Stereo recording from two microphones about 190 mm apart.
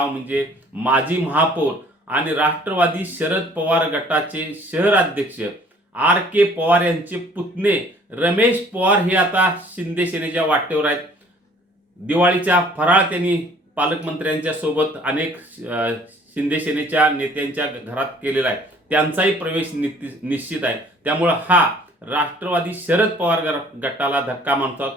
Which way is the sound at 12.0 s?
10° right (ahead or behind).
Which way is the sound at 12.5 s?
10° right (ahead or behind).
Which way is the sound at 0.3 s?
10° right (ahead or behind).